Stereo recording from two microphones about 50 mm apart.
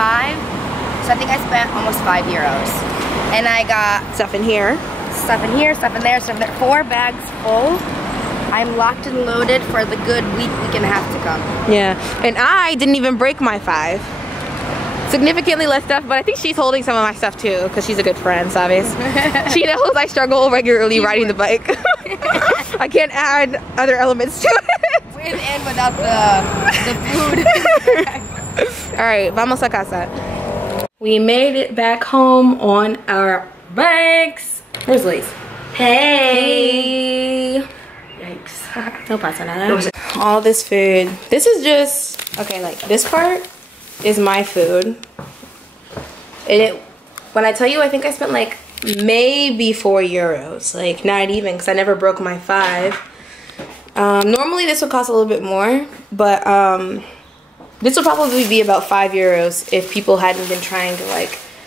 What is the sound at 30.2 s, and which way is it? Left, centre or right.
Vehicle, left.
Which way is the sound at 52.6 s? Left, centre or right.
Centre.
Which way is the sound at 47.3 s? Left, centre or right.
Centre.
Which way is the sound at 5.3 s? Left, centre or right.
Left.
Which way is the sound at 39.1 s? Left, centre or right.
Centre.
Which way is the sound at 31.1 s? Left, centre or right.
Left.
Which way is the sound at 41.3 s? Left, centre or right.
Centre.